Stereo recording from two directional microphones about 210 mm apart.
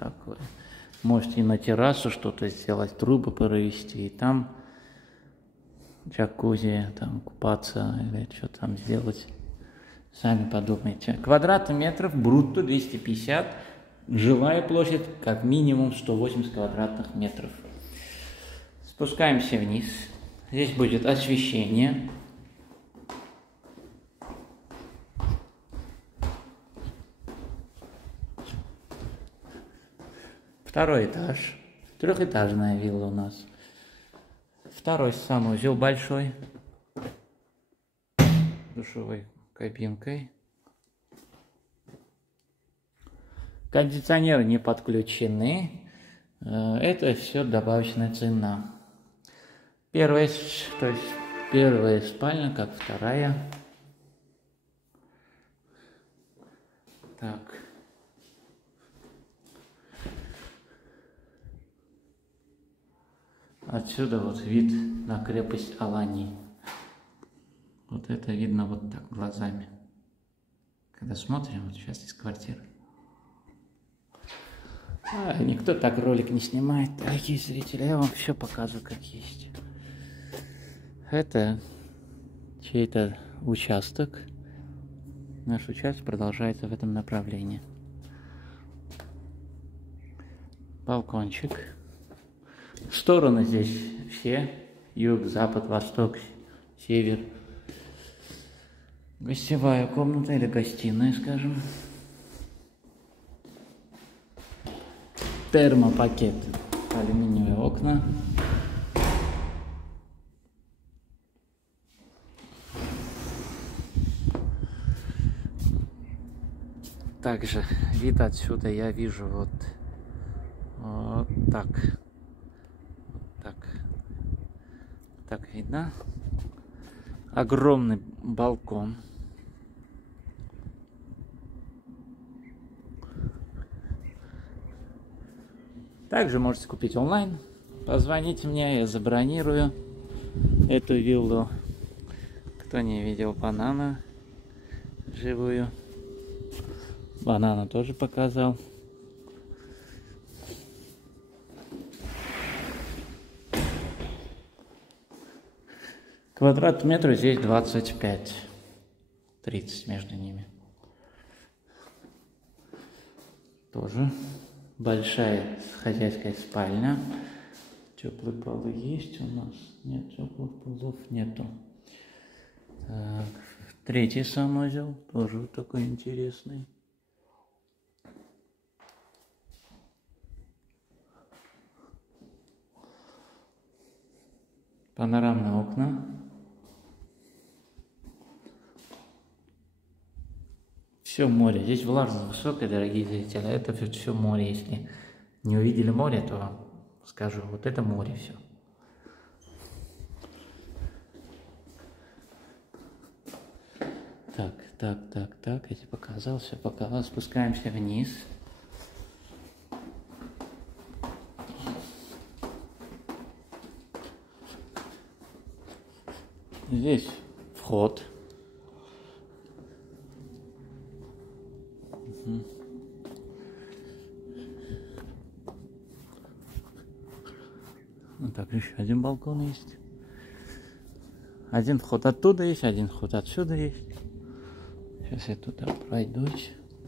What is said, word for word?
такое. Можете на террасу что-то сделать, трубы провести, и там джакузи, там купаться или что там сделать. Сами подумайте. Квадратных метров брутто двести пятьдесят, жилая площадь как минимум сто восемьдесят квадратных метров. Спускаемся вниз. Здесь будет освещение. Второй этаж. Трехэтажная вилла у нас. Второй санузел большой. Душевой кабинкой. Кондиционеры не подключены. Это все добавочная цена. Первая, то есть первая спальня, как вторая. Так. Отсюда вот вид на крепость Аланьи. Вот это видно вот так глазами. Когда смотрим, вот сейчас из квартиры. А, никто так ролик не снимает, дорогие зрители. Я вам все показываю, как есть. Это чей-то участок. Наш участок продолжается в этом направлении. Балкончик. Стороны здесь все. Юг, запад, восток, север. Гостевая комната или гостиная, скажем. Термопакет. Алюминиевые окна. Также вид отсюда я вижу вот, вот так. Вот так. Так видно. Огромный балкон. Также можете купить онлайн. Позвоните мне, я забронирую эту виллу. Кто не видел банана живую. Банана тоже показал. Квадрат метра здесь двадцать пять. тридцать между ними. Тоже большая хозяйская спальня. Теплые полы есть у нас? Нет, теплых полов нету. Так, третий санузел. Тоже вот такой интересный. Панорамные окна. Все море. Здесь влажность высокая, дорогие зрители. Это все море. Если не увидели море, то скажу, вот это море все. Так, так, так, так. Я тебе показал, все показал. Спускаемся вниз. Здесь вход. Угу. Вот так, еще один балкон есть. Один вход оттуда есть, один вход отсюда есть. Сейчас я туда пройдусь.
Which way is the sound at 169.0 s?
30° left (ahead or behind).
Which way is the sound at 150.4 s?
25° left (ahead or behind).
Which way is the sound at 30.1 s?
10° left (ahead or behind).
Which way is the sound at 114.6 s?
20° left (ahead or behind).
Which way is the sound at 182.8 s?
15° left (ahead or behind).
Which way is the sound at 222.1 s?
30° left (ahead or behind).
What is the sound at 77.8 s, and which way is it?
Speech, 15° left (ahead or behind).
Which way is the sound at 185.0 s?
5° right (ahead or behind).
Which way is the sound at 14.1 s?
30° left (ahead or behind).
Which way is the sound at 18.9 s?
10° left (ahead or behind).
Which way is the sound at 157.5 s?
5° right (ahead or behind).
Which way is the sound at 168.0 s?
15° left (ahead or behind).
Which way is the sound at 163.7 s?
15° left (ahead or behind).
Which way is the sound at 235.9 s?
20° left (ahead or behind).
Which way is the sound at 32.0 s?
20° left (ahead or behind).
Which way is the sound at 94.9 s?
10° left (ahead or behind).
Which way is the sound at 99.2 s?
5° right (ahead or behind).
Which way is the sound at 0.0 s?
20° left (ahead or behind).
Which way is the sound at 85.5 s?
15° left (ahead or behind).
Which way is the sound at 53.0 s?
10° left (ahead or behind).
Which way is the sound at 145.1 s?
Centre (ahead or behind).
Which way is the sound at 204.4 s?
25° left (ahead or behind).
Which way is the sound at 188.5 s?
10° left (ahead or behind).